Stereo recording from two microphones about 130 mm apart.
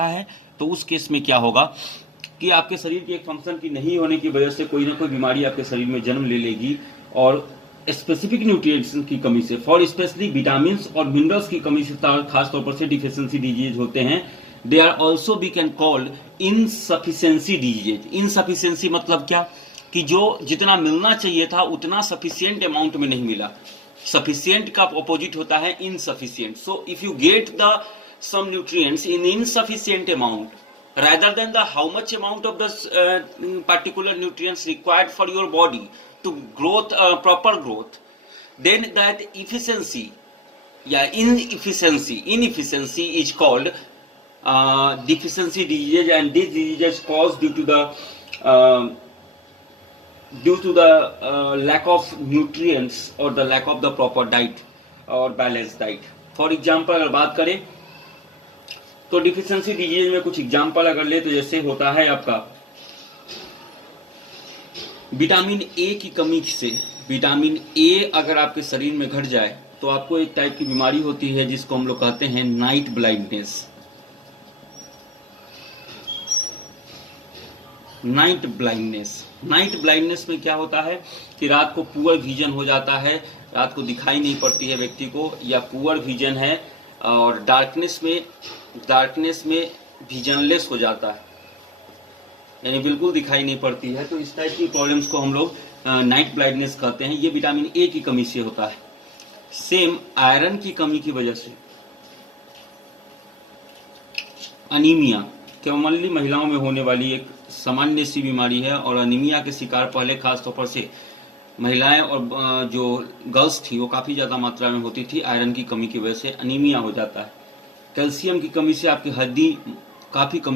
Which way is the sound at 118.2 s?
70° right (ahead or behind).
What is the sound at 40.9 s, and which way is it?
Speech, 70° right (ahead or behind).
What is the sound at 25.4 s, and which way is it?
Speech, 80° right.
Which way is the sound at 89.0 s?
65° right (ahead or behind).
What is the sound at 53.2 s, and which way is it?
Speech, 90° right.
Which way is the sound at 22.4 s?
75° right (ahead or behind).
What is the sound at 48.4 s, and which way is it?
Speech, 50° right (ahead or behind).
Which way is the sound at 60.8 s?
50° right (ahead or behind).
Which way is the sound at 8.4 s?
80° right.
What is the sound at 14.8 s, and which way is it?
Speech, 55° right (ahead or behind).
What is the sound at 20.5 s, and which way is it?
Speech, 70° right (ahead or behind).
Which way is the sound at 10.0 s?
55° right (ahead or behind).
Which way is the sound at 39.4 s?
80° left.